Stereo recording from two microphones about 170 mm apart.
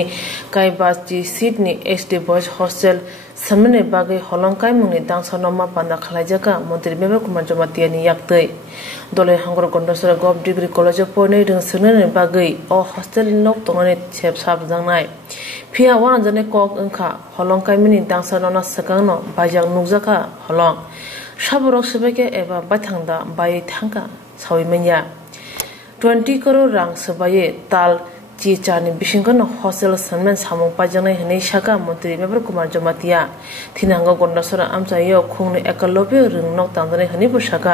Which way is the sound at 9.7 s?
20° right (ahead or behind).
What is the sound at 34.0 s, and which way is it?
A woman's voice, 20° right (ahead or behind).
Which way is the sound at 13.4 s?
25° right (ahead or behind).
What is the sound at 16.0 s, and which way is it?
A woman's voice, 25° right (ahead or behind).